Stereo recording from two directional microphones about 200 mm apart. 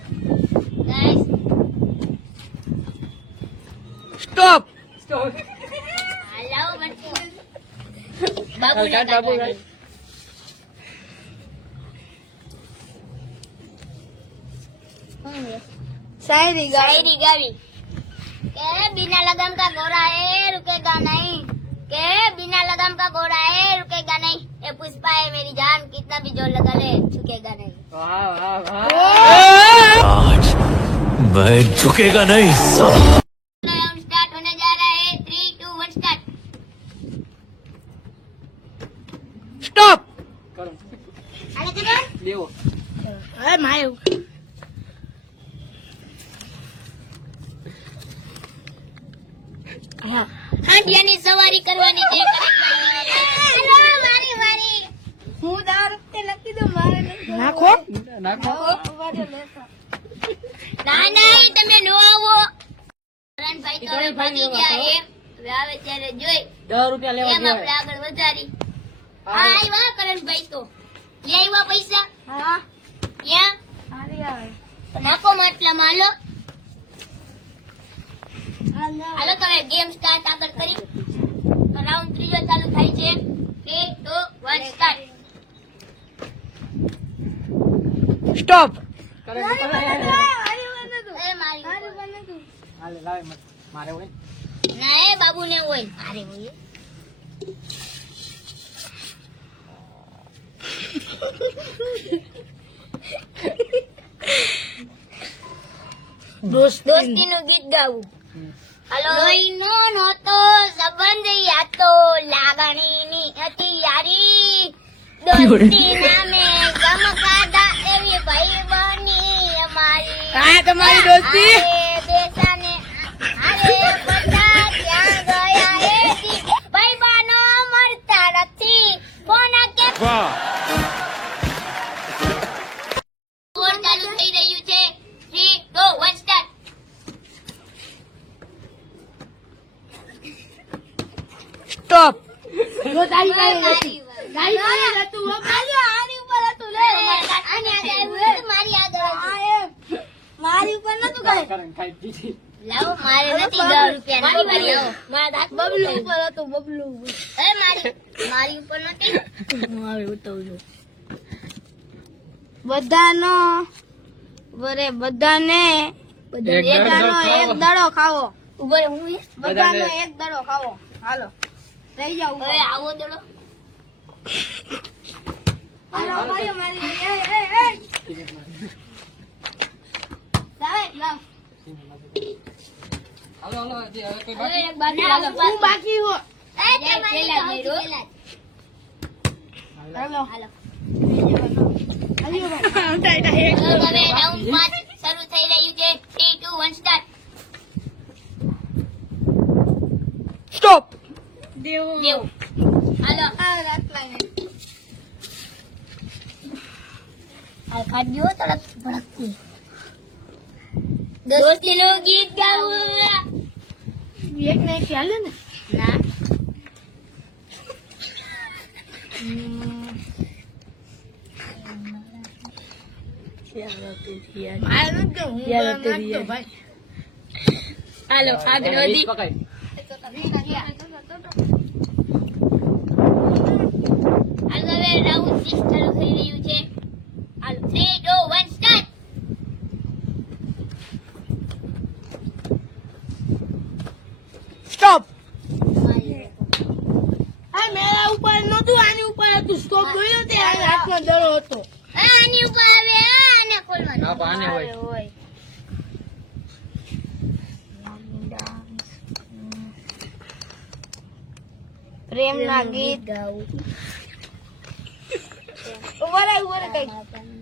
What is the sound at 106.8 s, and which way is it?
Child singing, 10° right (ahead or behind).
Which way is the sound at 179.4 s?
30° right (ahead or behind).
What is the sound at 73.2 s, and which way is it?
A child's voice, centre (ahead or behind).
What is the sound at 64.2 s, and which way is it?
A child's voice, 5° right (ahead or behind).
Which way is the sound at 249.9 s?
45° left (ahead or behind).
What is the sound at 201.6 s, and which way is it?
Speech, 55° right (ahead or behind).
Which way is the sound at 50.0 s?
25° right (ahead or behind).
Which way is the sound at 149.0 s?
10° left (ahead or behind).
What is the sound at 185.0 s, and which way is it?
A woman's voice, 5° right (ahead or behind).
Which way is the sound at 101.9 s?
40° right (ahead or behind).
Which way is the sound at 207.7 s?
25° right (ahead or behind).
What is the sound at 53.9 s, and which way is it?
Child singing, 40° right (ahead or behind).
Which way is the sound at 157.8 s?
50° right (ahead or behind).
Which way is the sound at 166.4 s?
60° right (ahead or behind).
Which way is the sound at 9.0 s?
35° right (ahead or behind).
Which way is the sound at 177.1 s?
10° left (ahead or behind).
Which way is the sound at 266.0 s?
25° left (ahead or behind).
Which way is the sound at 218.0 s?
60° right (ahead or behind).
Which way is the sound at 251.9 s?
40° right (ahead or behind).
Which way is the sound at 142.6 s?
10° left (ahead or behind).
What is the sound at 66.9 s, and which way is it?
A child's voice, 25° right (ahead or behind).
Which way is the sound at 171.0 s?
15° left (ahead or behind).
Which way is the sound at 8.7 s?
55° right (ahead or behind).